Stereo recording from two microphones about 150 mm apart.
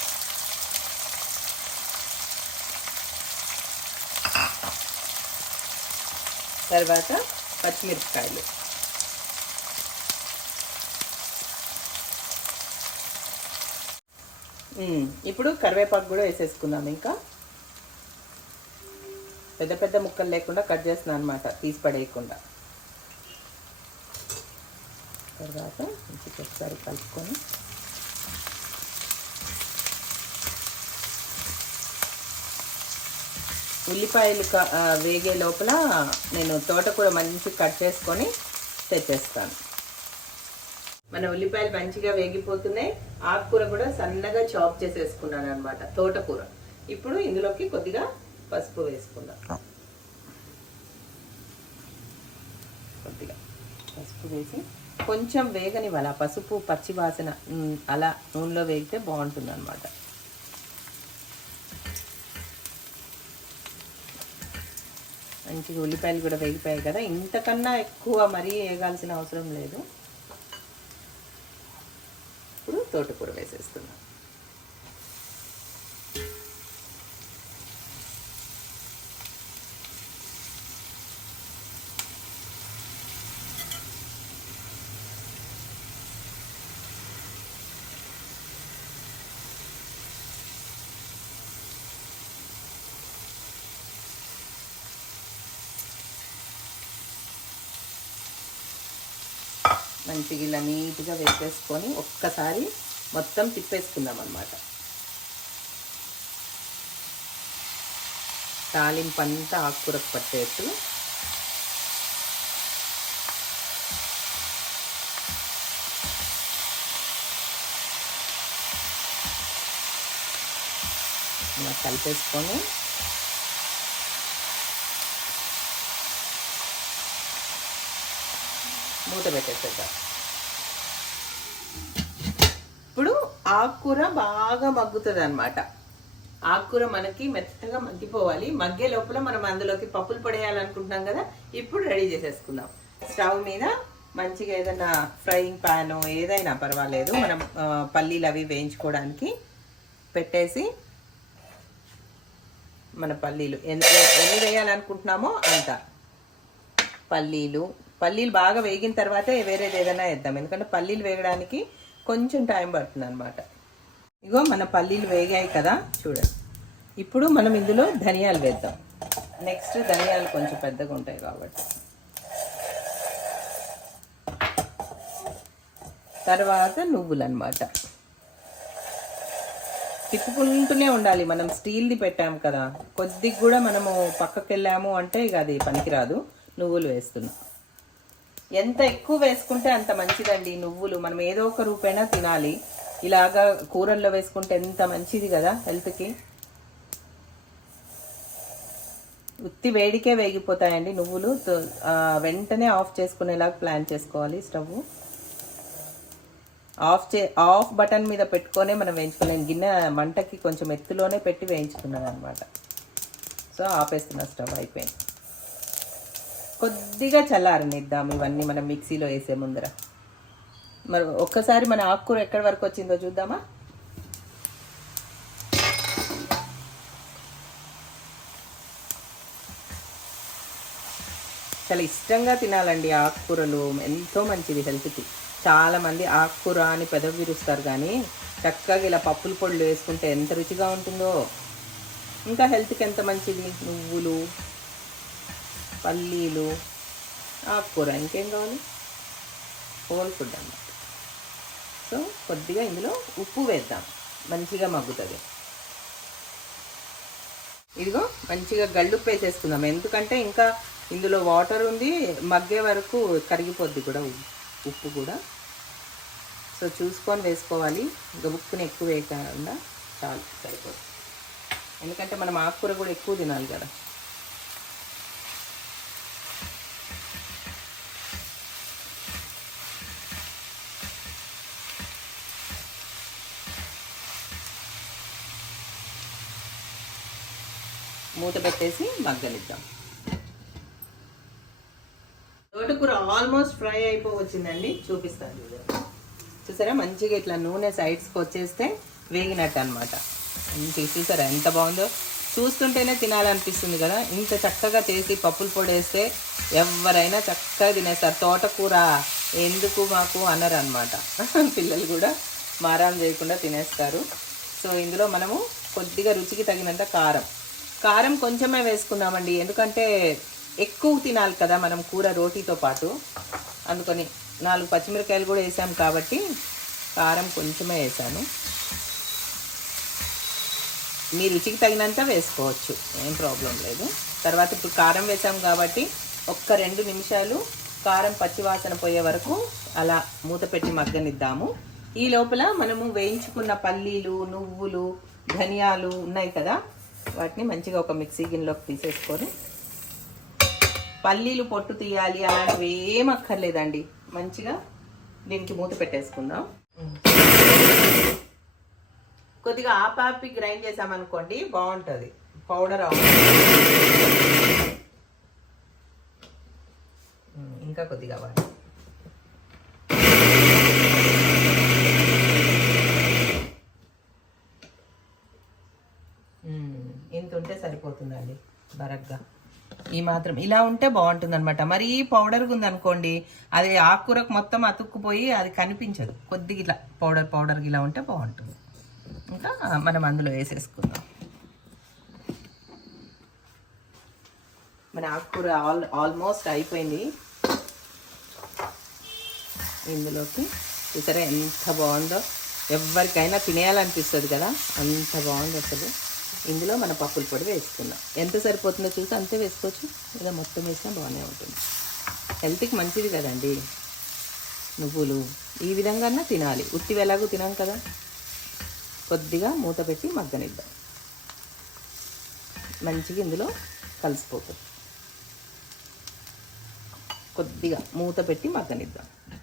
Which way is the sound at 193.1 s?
35° left (ahead or behind).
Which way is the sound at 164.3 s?
35° left (ahead or behind).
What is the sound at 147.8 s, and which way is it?
A woman's voice, 5° right (ahead or behind).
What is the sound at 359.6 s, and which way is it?
A woman's voice, 10° right (ahead or behind).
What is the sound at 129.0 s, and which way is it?
Speech, 5° right (ahead or behind).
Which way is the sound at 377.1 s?
5° right (ahead or behind).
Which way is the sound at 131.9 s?
Centre (ahead or behind).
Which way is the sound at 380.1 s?
55° right (ahead or behind).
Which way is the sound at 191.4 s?
40° left (ahead or behind).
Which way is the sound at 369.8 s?
5° right (ahead or behind).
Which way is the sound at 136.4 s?
Centre (ahead or behind).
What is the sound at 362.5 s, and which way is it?
Speech, 5° right (ahead or behind).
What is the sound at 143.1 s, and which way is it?
A woman's voice, 5° right (ahead or behind).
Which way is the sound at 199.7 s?
30° left (ahead or behind).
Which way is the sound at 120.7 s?
5° right (ahead or behind).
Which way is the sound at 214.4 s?
35° left (ahead or behind).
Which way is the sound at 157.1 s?
5° right (ahead or behind).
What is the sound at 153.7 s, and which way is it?
A woman's voice, 5° right (ahead or behind).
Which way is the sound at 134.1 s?
5° right (ahead or behind).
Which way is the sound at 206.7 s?
35° left (ahead or behind).